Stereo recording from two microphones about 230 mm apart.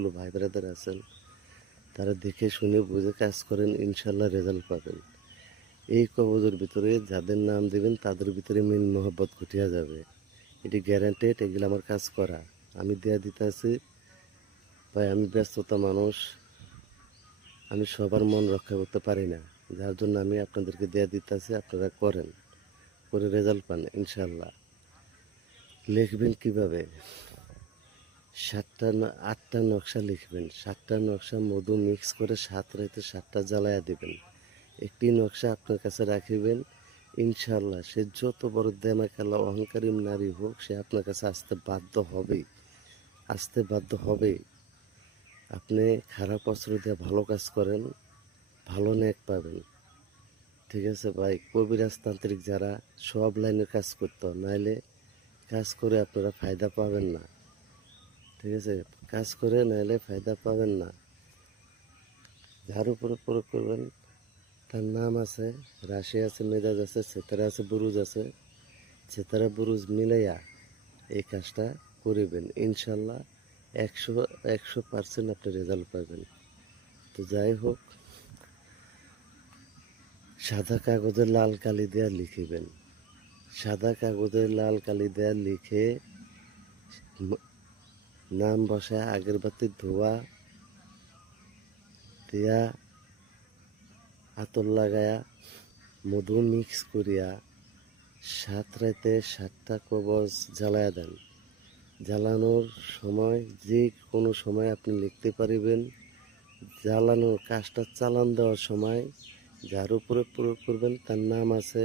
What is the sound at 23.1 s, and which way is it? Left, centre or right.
Speech, right.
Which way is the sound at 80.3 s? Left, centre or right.
Right.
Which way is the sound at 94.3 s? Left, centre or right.
Right.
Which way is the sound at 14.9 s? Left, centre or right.
Right.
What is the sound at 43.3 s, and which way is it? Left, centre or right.
Speech, right.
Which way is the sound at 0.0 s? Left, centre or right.
Right.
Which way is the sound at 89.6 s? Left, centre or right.
Right.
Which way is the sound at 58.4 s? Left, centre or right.
Right.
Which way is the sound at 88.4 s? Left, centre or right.
Right.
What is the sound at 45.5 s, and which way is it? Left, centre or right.
Speech, right.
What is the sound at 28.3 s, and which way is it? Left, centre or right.
Speech, right.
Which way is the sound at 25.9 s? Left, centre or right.
Right.